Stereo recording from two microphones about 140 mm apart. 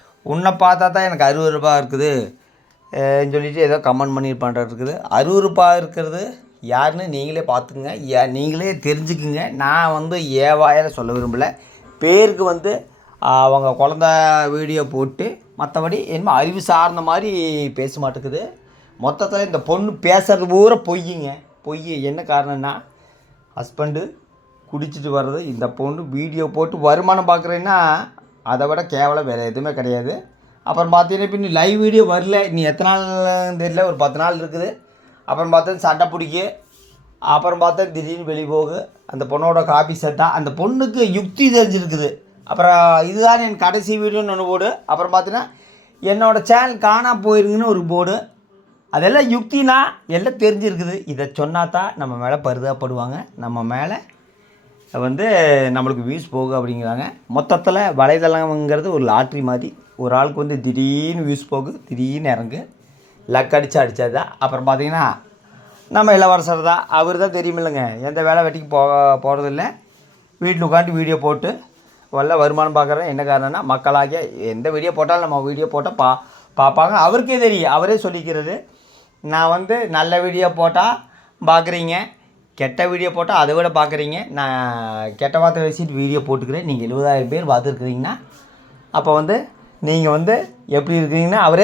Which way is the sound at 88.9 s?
30° right (ahead or behind).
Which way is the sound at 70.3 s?
20° right (ahead or behind).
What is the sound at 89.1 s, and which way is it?
Speech, 15° right (ahead or behind).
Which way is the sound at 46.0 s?
25° right (ahead or behind).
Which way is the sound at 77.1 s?
35° right (ahead or behind).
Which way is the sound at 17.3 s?
25° right (ahead or behind).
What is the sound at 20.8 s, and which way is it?
Speech, 35° right (ahead or behind).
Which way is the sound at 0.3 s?
Centre (ahead or behind).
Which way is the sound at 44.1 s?
45° right (ahead or behind).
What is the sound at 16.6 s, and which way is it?
Speech, centre (ahead or behind).